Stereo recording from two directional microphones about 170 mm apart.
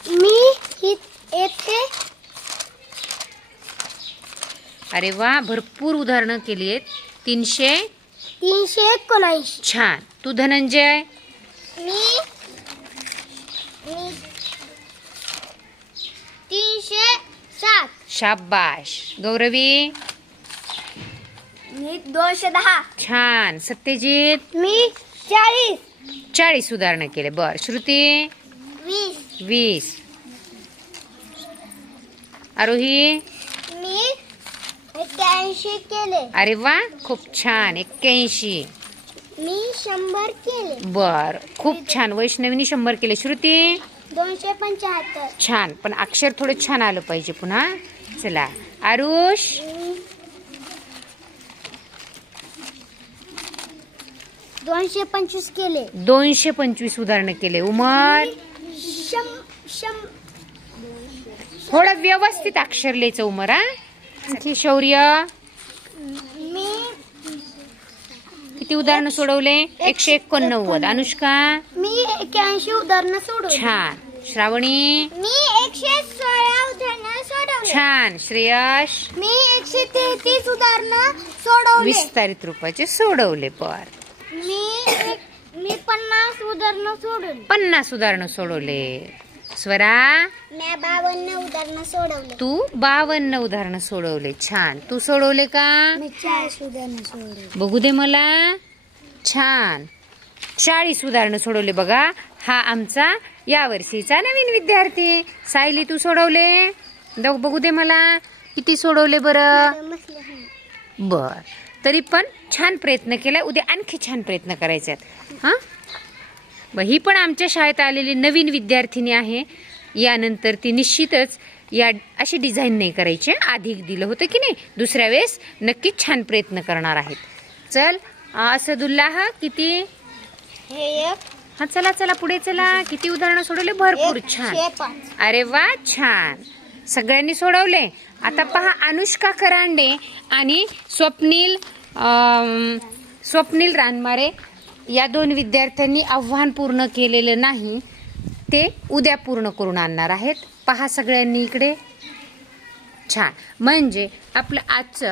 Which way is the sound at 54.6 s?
5° left (ahead or behind).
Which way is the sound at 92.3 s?
Centre (ahead or behind).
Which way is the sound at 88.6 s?
5° right (ahead or behind).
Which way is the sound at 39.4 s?
30° right (ahead or behind).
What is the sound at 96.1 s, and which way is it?
A child's voice, 45° right (ahead or behind).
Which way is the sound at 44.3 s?
25° right (ahead or behind).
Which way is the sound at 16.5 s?
5° right (ahead or behind).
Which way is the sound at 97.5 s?
35° right (ahead or behind).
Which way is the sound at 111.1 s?
20° right (ahead or behind).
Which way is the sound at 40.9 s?
5° right (ahead or behind).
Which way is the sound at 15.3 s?
10° right (ahead or behind).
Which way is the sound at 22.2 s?
10° right (ahead or behind).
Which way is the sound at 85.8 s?
10° right (ahead or behind).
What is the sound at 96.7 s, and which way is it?
Speech, 20° right (ahead or behind).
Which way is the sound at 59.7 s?
5° right (ahead or behind).